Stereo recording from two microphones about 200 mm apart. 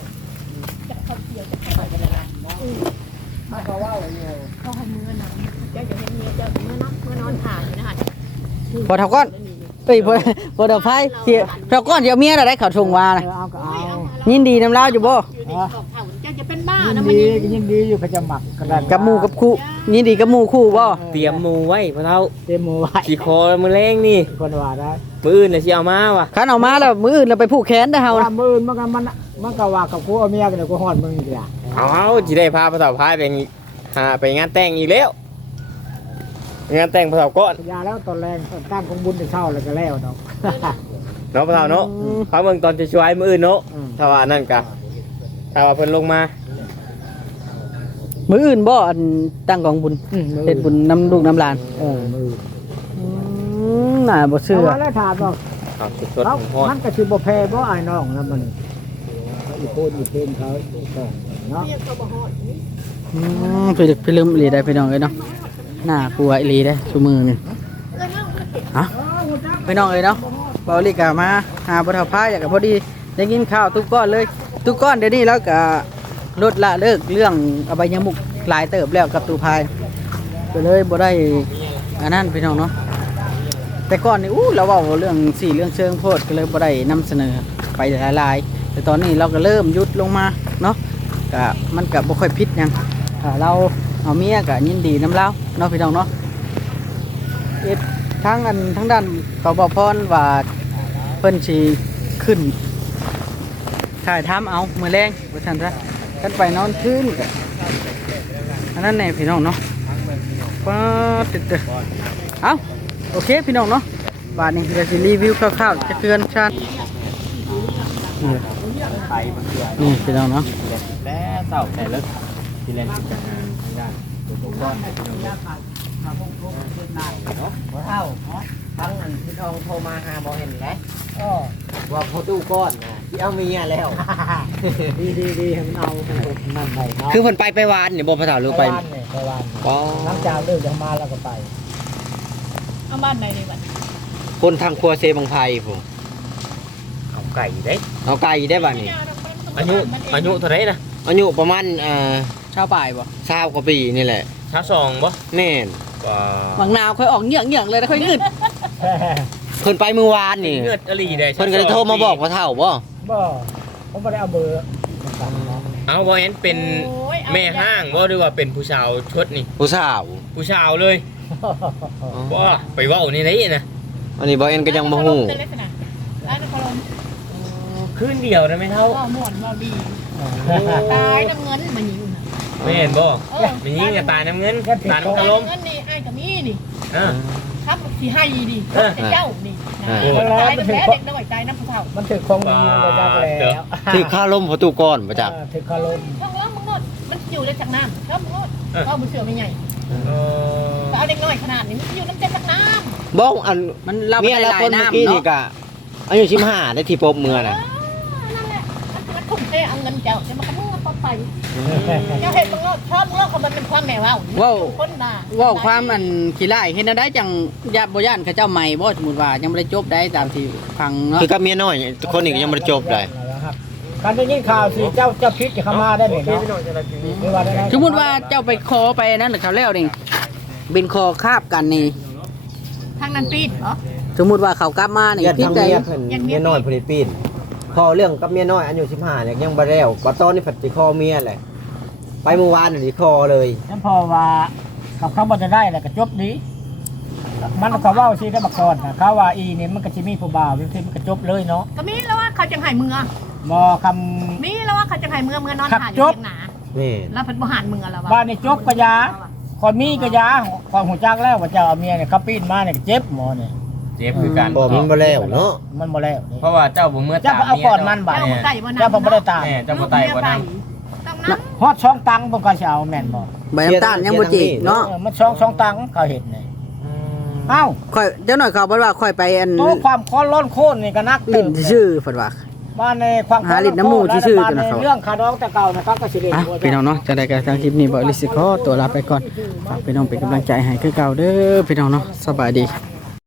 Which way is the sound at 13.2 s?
15° right (ahead or behind).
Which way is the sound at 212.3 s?
25° right (ahead or behind).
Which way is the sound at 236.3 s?
50° right (ahead or behind).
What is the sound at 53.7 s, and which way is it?
Speech, 10° right (ahead or behind).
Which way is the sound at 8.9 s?
Centre (ahead or behind).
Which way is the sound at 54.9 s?
20° right (ahead or behind).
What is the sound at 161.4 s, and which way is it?
Speech, 30° right (ahead or behind).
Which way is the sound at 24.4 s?
15° right (ahead or behind).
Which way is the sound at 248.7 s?
5° left (ahead or behind).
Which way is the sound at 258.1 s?
Centre (ahead or behind).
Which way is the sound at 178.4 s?
35° right (ahead or behind).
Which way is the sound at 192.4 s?
60° right (ahead or behind).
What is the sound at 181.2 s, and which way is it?
Speech, 20° right (ahead or behind).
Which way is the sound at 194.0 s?
40° right (ahead or behind).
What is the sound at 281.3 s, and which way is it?
Speech, 15° left (ahead or behind).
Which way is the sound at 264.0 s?
55° right (ahead or behind).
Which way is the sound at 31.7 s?
60° right (ahead or behind).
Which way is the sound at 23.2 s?
60° right (ahead or behind).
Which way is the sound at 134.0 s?
20° right (ahead or behind).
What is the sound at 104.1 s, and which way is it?
Speech, 10° right (ahead or behind).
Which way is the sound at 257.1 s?
10° right (ahead or behind).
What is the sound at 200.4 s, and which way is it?
Speech, 60° right (ahead or behind).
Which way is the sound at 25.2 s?
60° right (ahead or behind).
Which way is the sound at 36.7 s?
45° right (ahead or behind).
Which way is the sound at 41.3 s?
50° right (ahead or behind).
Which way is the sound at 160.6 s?
65° right (ahead or behind).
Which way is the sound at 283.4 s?
15° left (ahead or behind).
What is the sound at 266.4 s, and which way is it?
Speech, 55° right (ahead or behind).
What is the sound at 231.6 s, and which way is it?
Speech, 25° left (ahead or behind).